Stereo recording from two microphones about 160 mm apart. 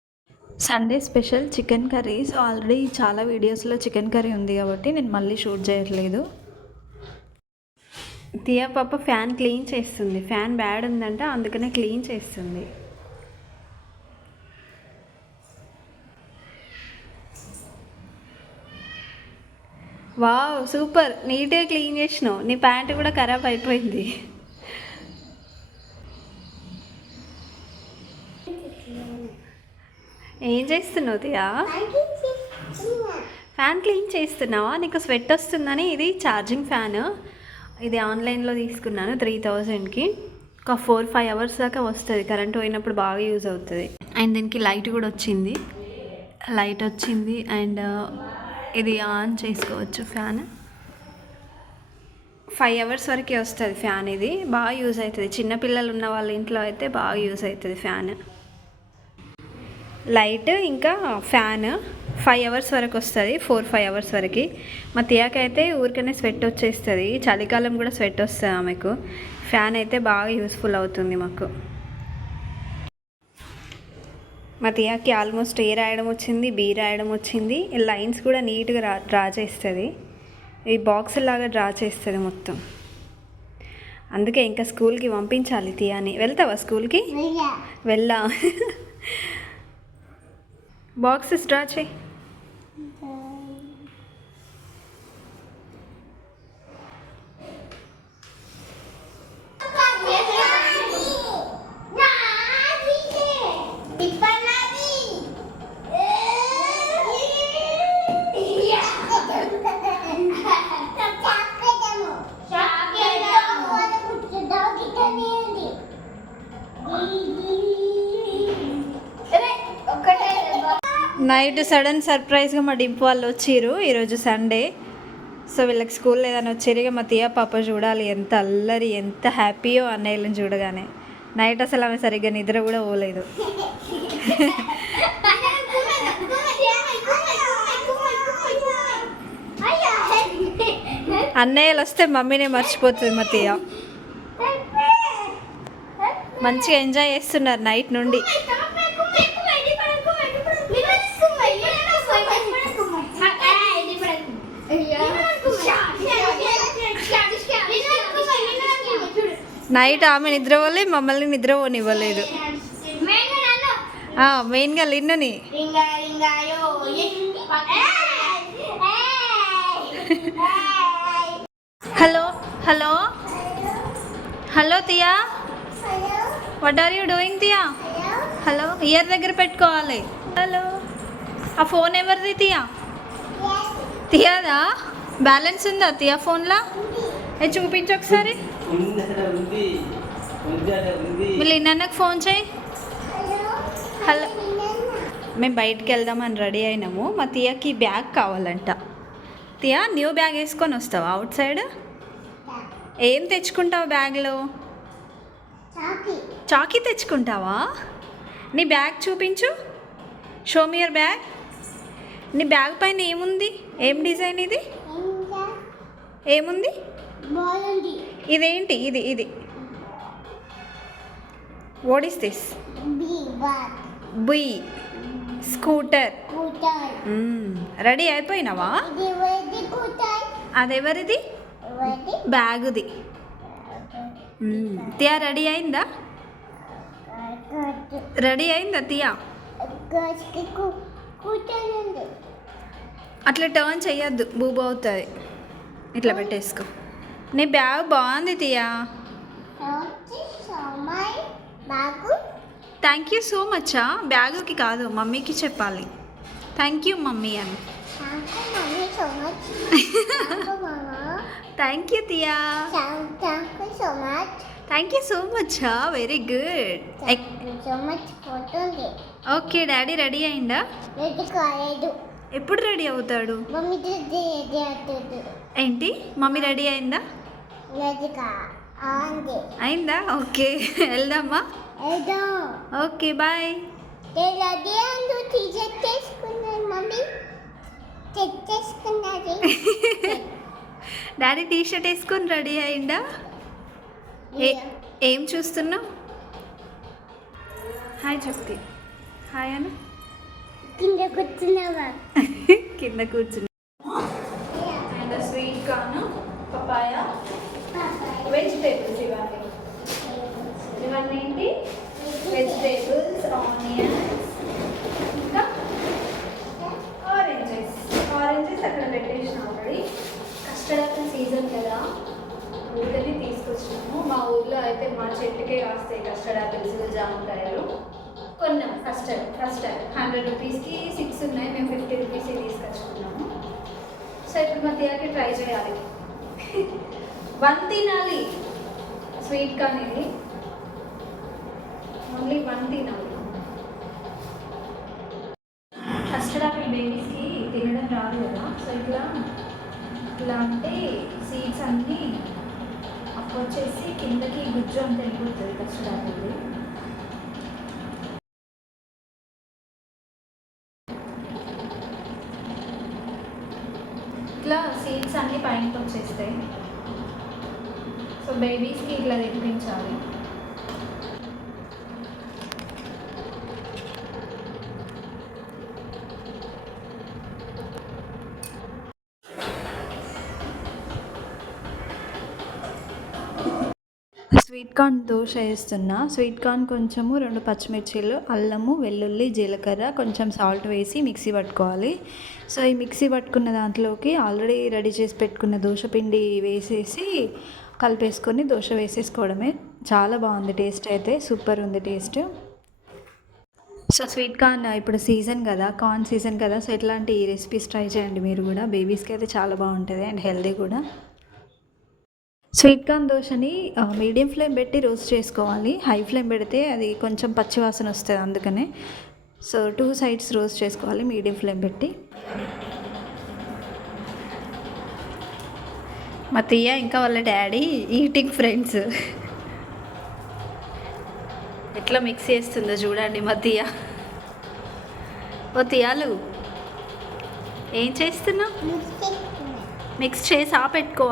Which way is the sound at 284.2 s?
20° left (ahead or behind).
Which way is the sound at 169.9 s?
Centre (ahead or behind).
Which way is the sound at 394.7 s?
55° left (ahead or behind).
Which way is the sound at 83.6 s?
5° left (ahead or behind).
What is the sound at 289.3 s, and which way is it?
A woman's voice, 5° left (ahead or behind).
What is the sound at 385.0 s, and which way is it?
A woman's voice, 65° left (ahead or behind).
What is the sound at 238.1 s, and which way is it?
A woman's voice, 5° left (ahead or behind).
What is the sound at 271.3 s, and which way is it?
Child singing, 25° left (ahead or behind).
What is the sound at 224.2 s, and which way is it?
A woman's voice, 5° left (ahead or behind).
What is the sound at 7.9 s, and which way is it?
A woman's voice, centre (ahead or behind).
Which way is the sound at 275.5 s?
5° left (ahead or behind).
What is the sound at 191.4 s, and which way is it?
A woman's voice, 5° left (ahead or behind).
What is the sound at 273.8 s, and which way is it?
Child singing, 25° left (ahead or behind).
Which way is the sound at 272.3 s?
5° left (ahead or behind).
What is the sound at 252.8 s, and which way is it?
A woman's voice, 5° left (ahead or behind).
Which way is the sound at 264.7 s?
5° left (ahead or behind).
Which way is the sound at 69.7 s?
5° left (ahead or behind).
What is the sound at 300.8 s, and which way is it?
Speech, 15° left (ahead or behind).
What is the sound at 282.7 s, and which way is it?
A woman's voice, 5° left (ahead or behind).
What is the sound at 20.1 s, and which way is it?
A woman's voice, 5° left (ahead or behind).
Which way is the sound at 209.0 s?
5° left (ahead or behind).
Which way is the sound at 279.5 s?
5° left (ahead or behind).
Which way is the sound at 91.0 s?
10° left (ahead or behind).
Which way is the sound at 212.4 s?
10° left (ahead or behind).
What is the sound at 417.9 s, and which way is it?
A woman's voice, 65° left (ahead or behind).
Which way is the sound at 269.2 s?
5° left (ahead or behind).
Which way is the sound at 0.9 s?
65° left (ahead or behind).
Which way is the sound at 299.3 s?
10° right (ahead or behind).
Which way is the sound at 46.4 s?
5° right (ahead or behind).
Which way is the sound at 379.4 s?
Centre (ahead or behind).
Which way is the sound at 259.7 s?
5° left (ahead or behind).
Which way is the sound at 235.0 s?
5° left (ahead or behind).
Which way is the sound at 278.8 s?
15° left (ahead or behind).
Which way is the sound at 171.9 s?
Centre (ahead or behind).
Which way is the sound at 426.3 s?
5° right (ahead or behind).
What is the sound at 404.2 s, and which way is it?
A woman's voice, 70° left (ahead or behind).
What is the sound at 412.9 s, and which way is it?
A woman's voice, 60° left (ahead or behind).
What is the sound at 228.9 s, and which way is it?
Child singing, 30° left (ahead or behind).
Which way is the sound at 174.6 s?
5° left (ahead or behind).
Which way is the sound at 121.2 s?
5° left (ahead or behind).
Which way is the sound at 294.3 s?
5° left (ahead or behind).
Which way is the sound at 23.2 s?
5° left (ahead or behind).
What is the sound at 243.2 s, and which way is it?
A woman's voice, centre (ahead or behind).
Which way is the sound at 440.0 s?
5° right (ahead or behind).